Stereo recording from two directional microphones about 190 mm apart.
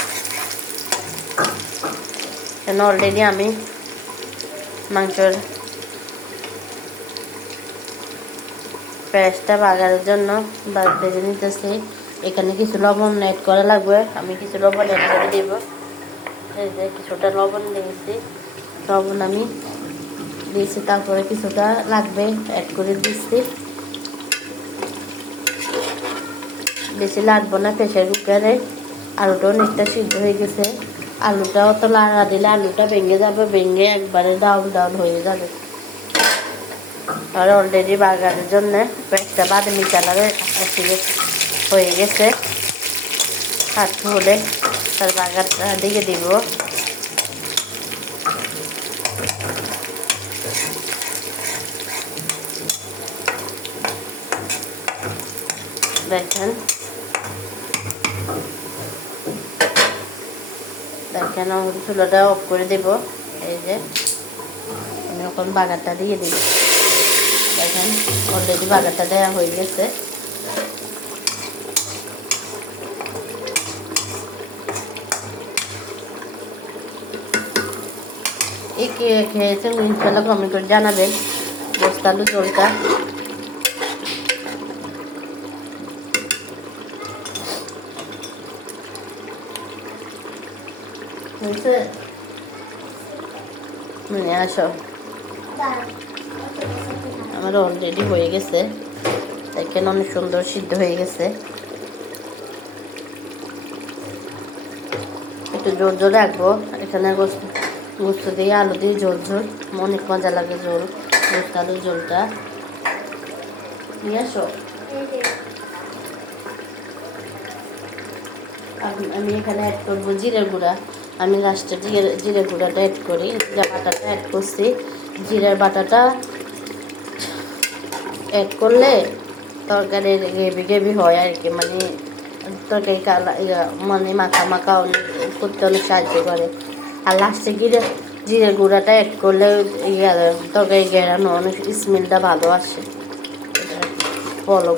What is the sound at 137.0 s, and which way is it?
Speech, 15° left (ahead or behind).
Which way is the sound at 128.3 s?
20° left (ahead or behind).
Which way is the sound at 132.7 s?
15° left (ahead or behind).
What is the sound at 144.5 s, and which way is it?
Speech, 10° left (ahead or behind).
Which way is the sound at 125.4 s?
20° left (ahead or behind).